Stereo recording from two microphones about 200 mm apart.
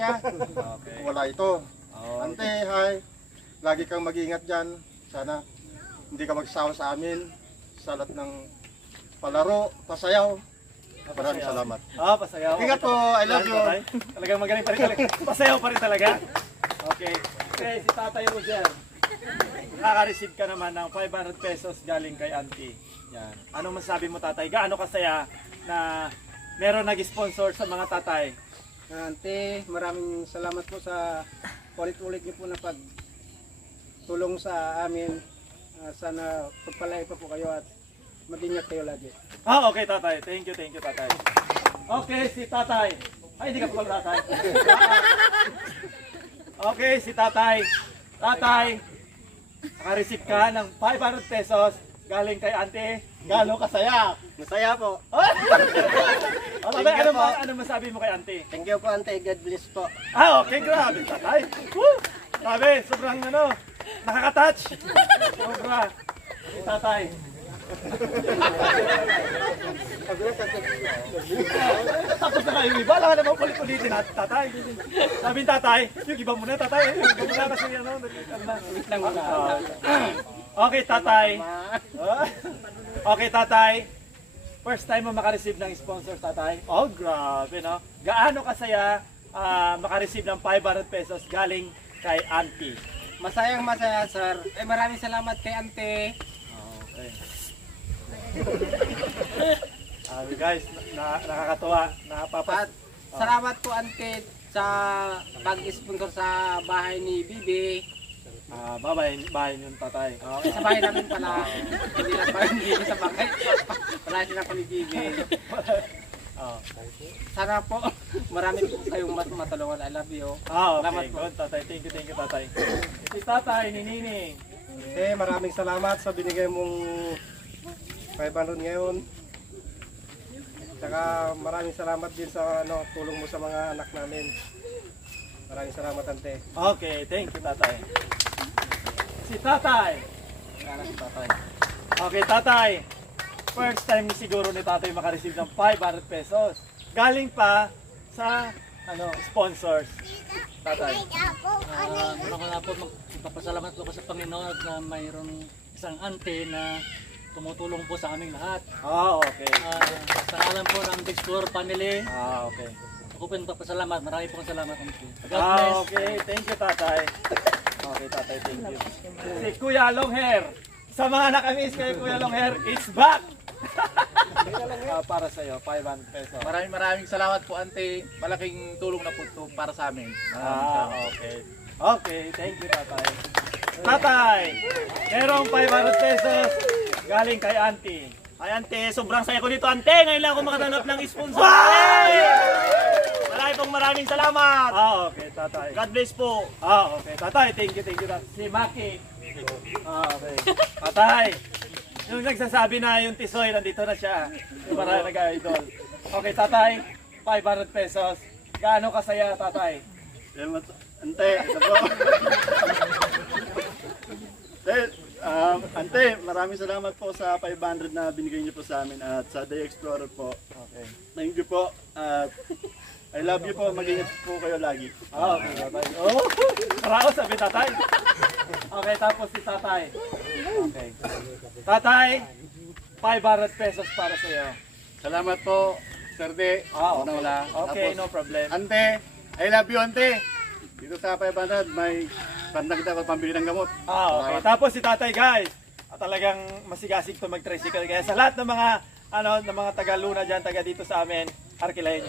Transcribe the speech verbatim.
Okay. Wala ito. Oh, Ante, hi. Lagi kang mag-ingat dyan. Sana hindi ka magsawa sa amin sa lahat ng palaro, pasayaw. Maraming salamat. Ah, pasayaw. Ingat po, I love you. Talagang magaling pa rin talaga. Pasayaw pa rin talaga. Okay. Okay, si Tatay Roger. Nakaka-receive ka naman ng five hundred pesos galing kay Auntie. Yan. Anong masasabi mo, Tatay? Gaano kasaya na meron nag-sponsor sa mga tatay? Auntie, maraming salamat po sa ulit-ulit niyo po na pagtulong sa amin. Uh, sana pagpalay pa po kayo at mag-ingat kayo lagi. Ah, okay, Tatay. Thank you, thank you, Tatay. Okay, si Tatay. Ay, hindi ka po Tatay. Okay, si Tatay. Tatay, naka-receive ka ng five hundred pesos galing kay Auntie. Gano'ng kasaya? Masaya po. Oh, Tatay, ano, ma ano masabi mo kay Auntie? Thank you po, Auntie. God bless po. Ah, okay, grabe, Tatay. Woo! Grabe, sobrang ano, nakaka-touch. Sobra. Si Tatay. Tapos na kayo iba, lang naman kulit-ulitin natin, Tatay. Sabi ng Tatay, yung iba muna, Tatay. Yung iba muna kasi ano, lang muna. Okay, Tatay. Okay, Tatay. First time mo makareceive ng sponsor, Tatay. Oh, grabe, no? Gaano kasaya uh, makareceive ng five hundred pesos galing kay Auntie? Masayang masaya, sir. Eh, maraming salamat kay Auntie. Okay. uh, guys, na, nakakatuwa, nakapapat. Oh. Salamat po, Auntie, sa pag-sponsor sa bahay ni Bibi. Ah, uh, bahay, bahay yun, Tatay. Okay, sa bahay namin pala. Hindi lang bahay ni Bibi sa bahay. Wala sila ko ni Bibi. Oh. Sana po, marami po kayong mas matulungan. I love you. Ah, okay. Salamat po, Tatay. Thank you, thank you, Tatay. Si Tatay, ni Nining. Eh, maraming salamat sa binigay mong five hundred ngayon. Saka maraming salamat din sa ano, tulong mo sa mga anak namin. Maraming salamat, Ante. Okay, thank you, Tatay. Si Tatay. Si Tatay. Okay, Tatay. First time siguro ni Tatay makareceive ng five hundred pesos. Galing pa sa ano, sponsors. Tatay. Uh, Mula po magpapasalamat po sa Panginoon na mayroong isang auntie na tumutulong po sa aming lahat. Ah, okay. Uh, sa alam po ng Big Score family. Ah, okay. Ako po magpapasalamat. Marami po salamat. God ah, bless. Okay. Thank you, Tatay. Okay, Tatay. Thank you. Si Kuya Longhair. Sa mga nakamiss kay Kuya Longhair, it's back! uh, para sa iyo, five hundred pesos. Maraming maraming salamat po, Auntie. Malaking tulong na po ito para sa amin. Ah, okay. Okay, thank you, Tatay. Tatay, merong five hundred pesos galing kay Auntie. Ay, Auntie, sobrang saya ko dito, Auntie. Ngayon lang ako makatanap ng sponsor. Maraming pong maraming salamat. Ah, okay, Tatay. God bless po. Ah, okay, Tatay. Thank you, thank you, Tatay. Si Maki. Ah, okay. Tatay. Yung nagsasabi na yung Tisoy, nandito na siya. Yung marami nag-idol. Okay, Tatay, five hundred pesos. Gaano kasaya, Tatay? Ante, ito po. um, Ante, maraming salamat po sa five hundred na binigay niyo po sa amin at sa Day Explorer po. Okay. Thank you po. At I love you po. Mag-ingat po kayo lagi. Ah, okay, Tatay. Oh, marao sabi, Tatay. Okay, tapos si Tatay. Okay. Tatay, five hundred pesos para sa iyo. Salamat po, Sir De. Ah, okay. Wala. Okay, tapos, no problem. Ante, I love you, Ante. Dito sa five hundred, may pandagdag ako pambili ng gamot. Ah, okay. Salamat. Tapos si Tatay, guys. Talagang masigasig to mag-tricycle. Kaya sa lahat ng mga ano, ng mga taga Luna diyan, taga dito sa amin, arkilahin niyo.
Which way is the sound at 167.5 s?
5° left (ahead or behind).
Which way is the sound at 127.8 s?
Centre (ahead or behind).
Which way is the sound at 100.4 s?
10° right (ahead or behind).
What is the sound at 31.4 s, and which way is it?
Dog, 10° left (ahead or behind).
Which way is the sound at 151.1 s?
45° left (ahead or behind).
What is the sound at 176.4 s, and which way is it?
A man's voice, centre (ahead or behind).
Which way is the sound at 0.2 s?
20° right (ahead or behind).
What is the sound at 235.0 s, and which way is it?
Speech, centre (ahead or behind).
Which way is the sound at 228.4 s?
5° right (ahead or behind).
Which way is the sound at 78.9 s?
5° right (ahead or behind).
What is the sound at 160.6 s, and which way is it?
Speech, 5° right (ahead or behind).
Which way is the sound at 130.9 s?
Centre (ahead or behind).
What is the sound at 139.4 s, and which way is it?
Speech, 10° right (ahead or behind).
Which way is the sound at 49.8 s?
10° right (ahead or behind).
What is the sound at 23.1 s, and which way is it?
Speech, 10° right (ahead or behind).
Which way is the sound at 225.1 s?
5° right (ahead or behind).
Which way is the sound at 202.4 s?
10° right (ahead or behind).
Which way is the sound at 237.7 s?
10° right (ahead or behind).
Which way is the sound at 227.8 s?
40° left (ahead or behind).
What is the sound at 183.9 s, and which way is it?
Speech, 10° right (ahead or behind).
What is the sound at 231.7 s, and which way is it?
A man's voice, 10° right (ahead or behind).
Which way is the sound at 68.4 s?
Centre (ahead or behind).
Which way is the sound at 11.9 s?
10° right (ahead or behind).